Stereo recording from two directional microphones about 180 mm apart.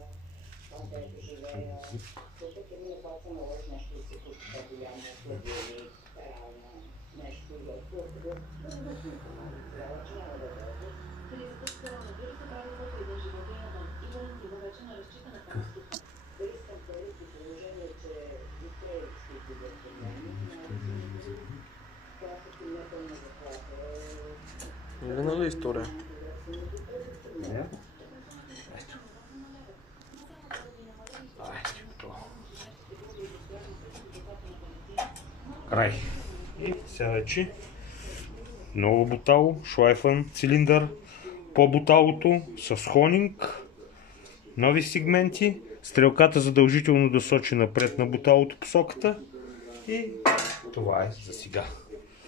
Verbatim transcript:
Гледна ли история? Не. Ето. Ето. Край. И сядачи. Ново бутало, шлайфен цилиндър по буталото с хонинг. Нови сегменти. Стрелката задължително да сочи напред на буталото посоката. И това е за сега.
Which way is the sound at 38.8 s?
50° left (ahead or behind).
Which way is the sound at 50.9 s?
65° left (ahead or behind).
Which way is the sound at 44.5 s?
55° left (ahead or behind).